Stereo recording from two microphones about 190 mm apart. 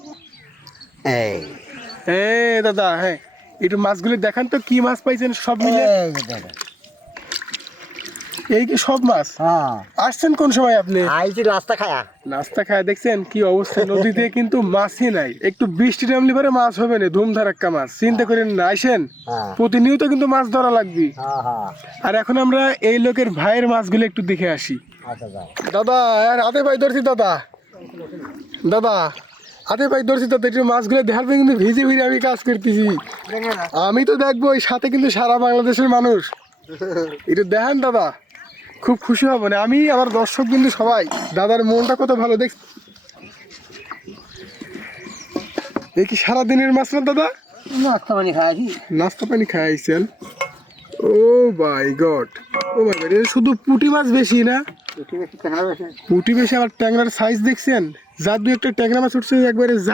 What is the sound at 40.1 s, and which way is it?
Speech, 15° right (ahead or behind).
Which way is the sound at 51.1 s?
15° right (ahead or behind).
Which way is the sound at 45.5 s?
10° right (ahead or behind).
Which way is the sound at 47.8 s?
25° right (ahead or behind).